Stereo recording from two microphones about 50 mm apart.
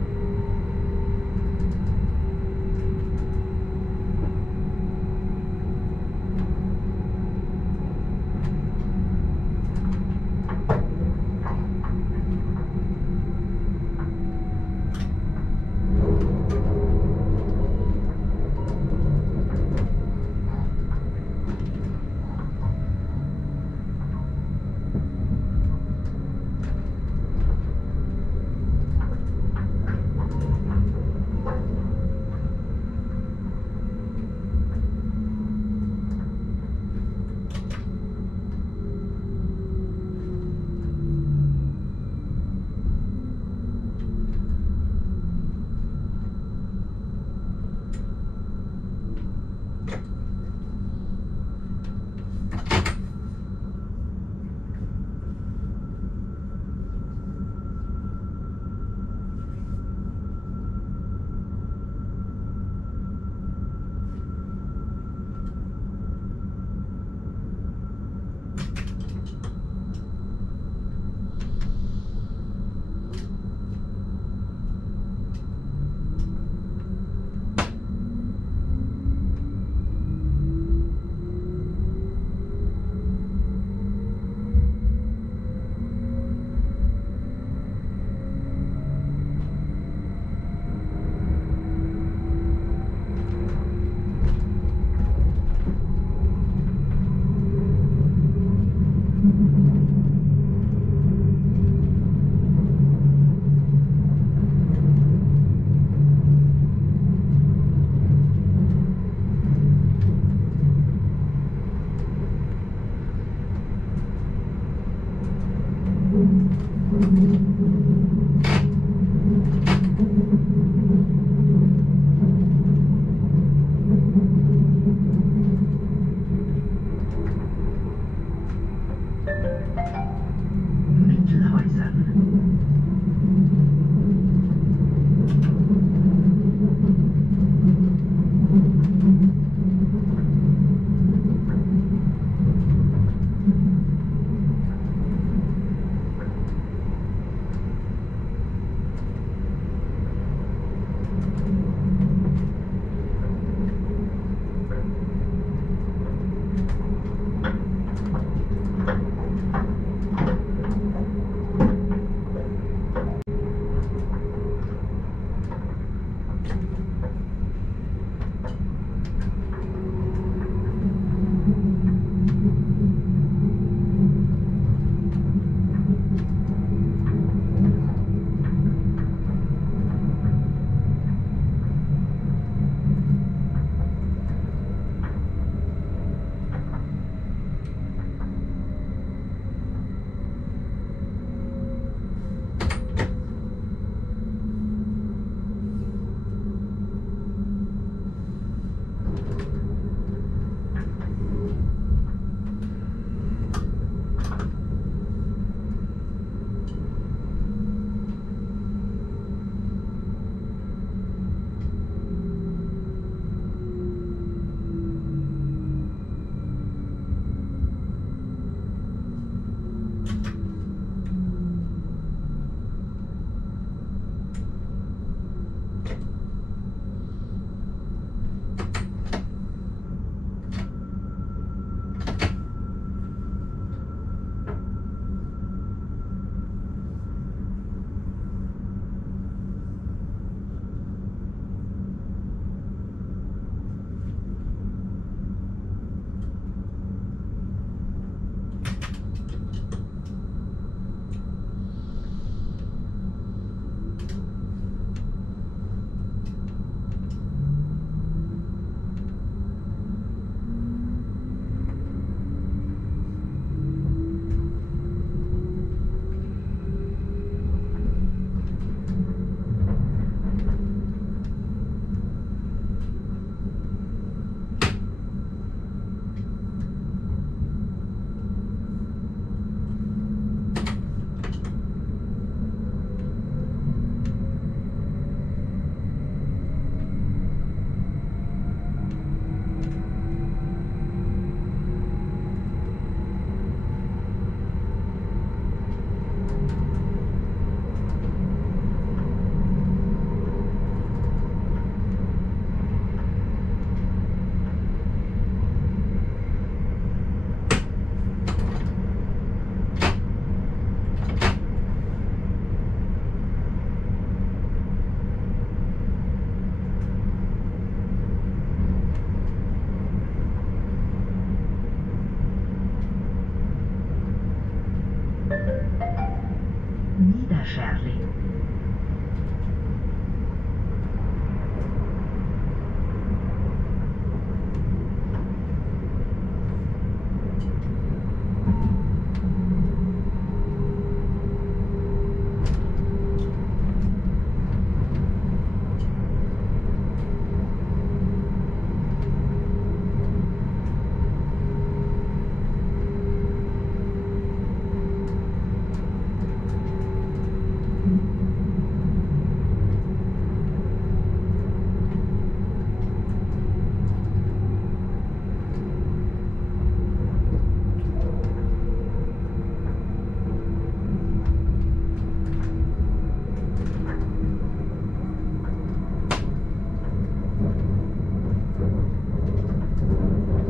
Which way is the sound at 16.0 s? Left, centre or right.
Centre.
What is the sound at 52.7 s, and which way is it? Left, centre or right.
Cupboard open or close, centre.